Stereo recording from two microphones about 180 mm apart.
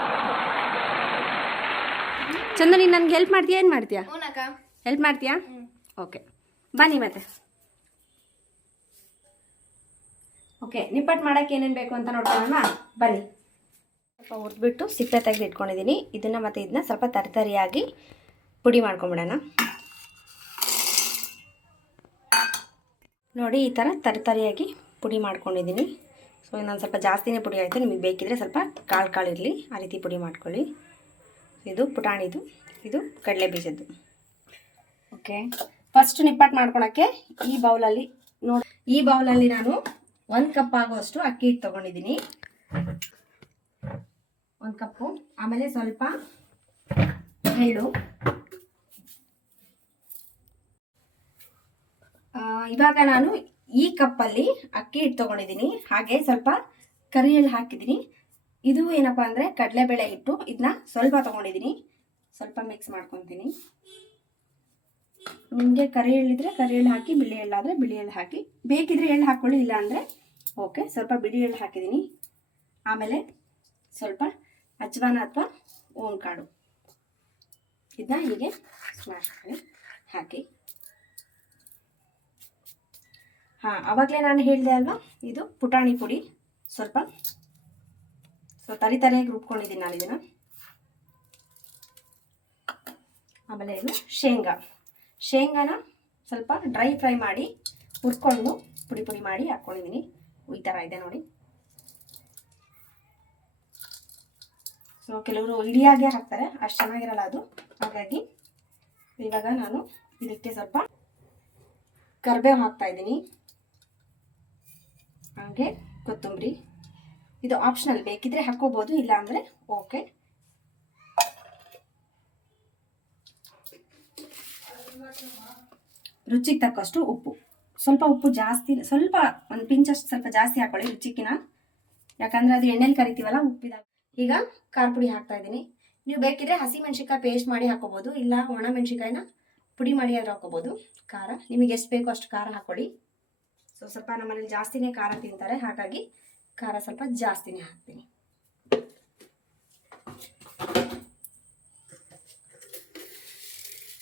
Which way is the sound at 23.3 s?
5° left (ahead or behind).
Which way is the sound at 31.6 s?
10° left (ahead or behind).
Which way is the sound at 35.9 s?
30° left (ahead or behind).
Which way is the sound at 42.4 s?
55° left (ahead or behind).